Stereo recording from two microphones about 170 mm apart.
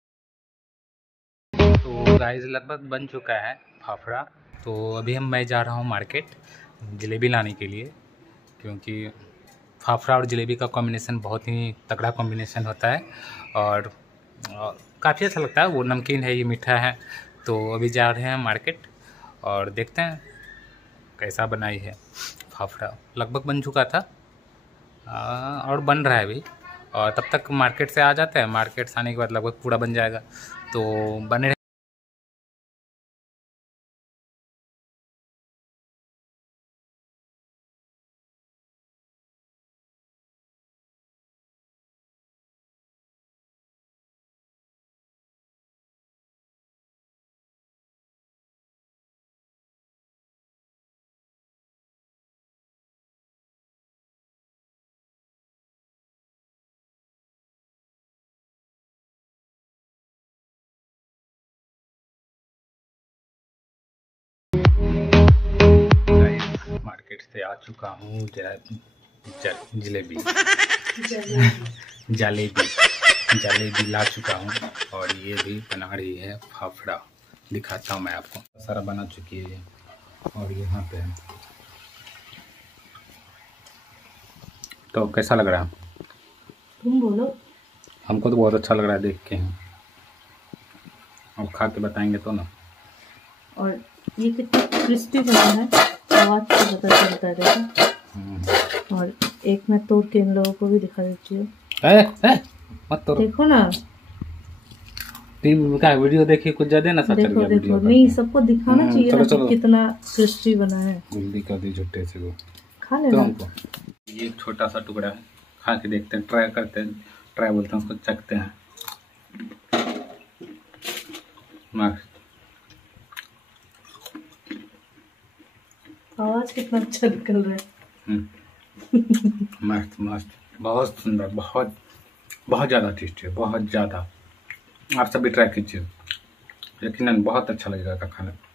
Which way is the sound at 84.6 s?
10° right (ahead or behind).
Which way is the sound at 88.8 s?
10° right (ahead or behind).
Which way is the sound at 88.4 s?
25° right (ahead or behind).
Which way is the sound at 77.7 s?
5° right (ahead or behind).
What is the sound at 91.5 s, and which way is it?
Speech, 10° right (ahead or behind).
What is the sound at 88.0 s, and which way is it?
Speech, 40° right (ahead or behind).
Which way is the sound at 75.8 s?
20° right (ahead or behind).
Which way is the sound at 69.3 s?
Centre (ahead or behind).